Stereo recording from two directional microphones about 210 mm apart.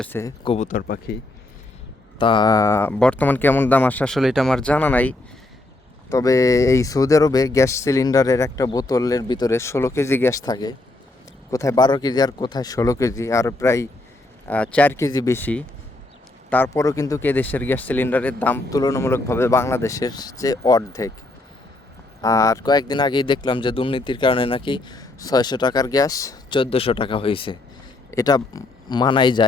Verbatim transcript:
আছে কবুতর পাখি। তা বর্তমান কেমন দাম আসে আসলে এটা আমার জানা নাই, তবে এই সৌদি আরবে গ্যাস সিলিন্ডারের একটা বোতলের ভিতরে ষোলো কেজি গ্যাস থাকে, কোথায় বারো কেজি আর কোথায় ষোলো কেজি, আর প্রায় চার কেজি বেশি। তারপরেও কিন্তু কে দেশের গ্যাস সিলিন্ডারের দাম তুলনামূলকভাবে বাংলাদেশের চেয়ে অর্ধেক। আর কয়েকদিন আগেই দেখলাম যে দুর্নীতির কারণে নাকি ছয়শো টাকার গ্যাস চোদ্দোশো টাকা হয়েছে, এটা মানাই যায়।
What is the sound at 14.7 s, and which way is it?
Speech, 10° left (ahead or behind).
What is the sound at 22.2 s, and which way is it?
Speech, 15° left (ahead or behind).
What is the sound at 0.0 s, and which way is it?
Speech, 10° left (ahead or behind).